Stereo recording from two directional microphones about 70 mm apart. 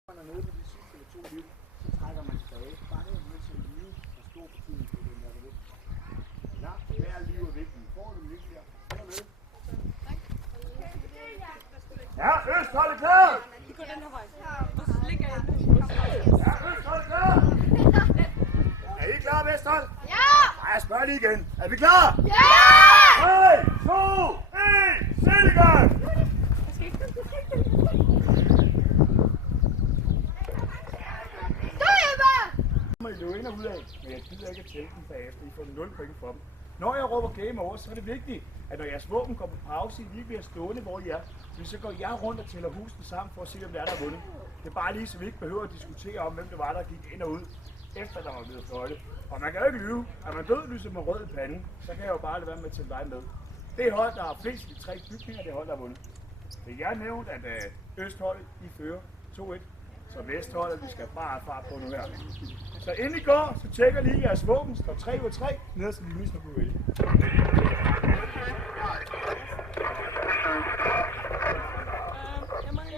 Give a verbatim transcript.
Man er nede på de sidste to liv, så trækker man tilbage. Bare det, mens en liv har stor betydning for den der liv. Ja, hver liv er vigtigt. Får du dem ikke her? Kom med. Ja, Øst, hold det klar! Vi går den her vej. Og så ligger jeg. Ja, Øst, hold det klar! Er I klar, Vesthold? Ja! Nej, jeg spørger lige igen. Er vi klar? Ja! tre, to, et, sæt i gang! Jeg skal ikke komme til at I løber ind og ud af, men jeg gider ikke at tælle dem bagefter. I får nul point for dem. Når jeg råber game over, så er det vigtigt, at når jeres våben går på pause, I lige bliver stående, hvor I er. Så går jeg rundt og tæller husene sammen for at se, hvem det er, der har vundet. Det er bare lige, så vi ikke behøver at diskutere om, hvem det var, der gik ind og ud, efter der var blevet fløjte. Og man kan jo ikke lyve. Er man død lyser med rød i panden, så kan jeg jo bare lade være med at tælle dig med. Det hold, der har flest de tre bygninger, det hold, der har vundet. Det er jeg nævnt, at Østholdet I fører to et. Så Vestholdet, vi skal bare fart på nu her. Så inden I går, så tjekker lige jeres våben. Står tre ud af tre. Nederst i lysen og på vælge.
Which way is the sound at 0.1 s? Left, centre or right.
Centre.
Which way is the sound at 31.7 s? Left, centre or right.
Centre.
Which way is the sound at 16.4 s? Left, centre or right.
Right.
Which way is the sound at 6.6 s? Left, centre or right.
Centre.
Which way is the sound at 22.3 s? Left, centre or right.
Centre.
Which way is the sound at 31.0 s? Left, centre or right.
Centre.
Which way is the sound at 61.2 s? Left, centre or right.
Left.